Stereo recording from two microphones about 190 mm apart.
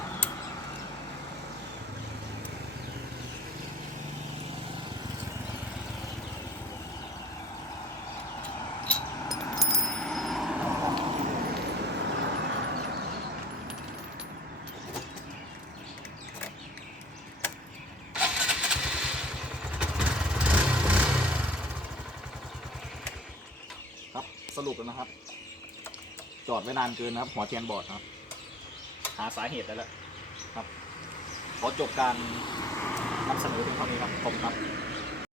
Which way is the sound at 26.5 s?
15° right (ahead or behind).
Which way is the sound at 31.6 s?
5° right (ahead or behind).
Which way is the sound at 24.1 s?
15° right (ahead or behind).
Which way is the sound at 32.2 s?
25° left (ahead or behind).